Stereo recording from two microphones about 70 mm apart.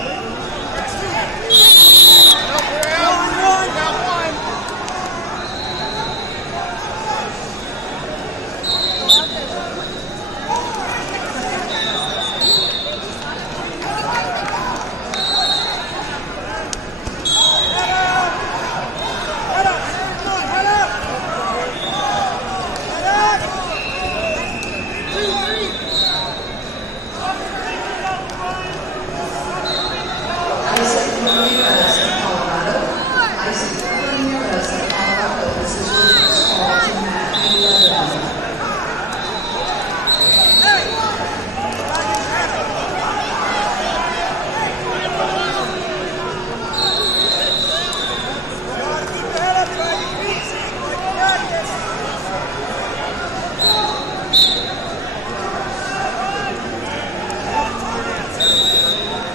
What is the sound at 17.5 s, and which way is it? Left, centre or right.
Basketball bounce, left.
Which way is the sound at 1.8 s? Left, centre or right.
Left.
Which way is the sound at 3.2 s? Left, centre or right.
Left.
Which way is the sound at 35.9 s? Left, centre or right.
Right.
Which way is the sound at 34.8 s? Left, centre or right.
Right.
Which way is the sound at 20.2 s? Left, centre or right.
Left.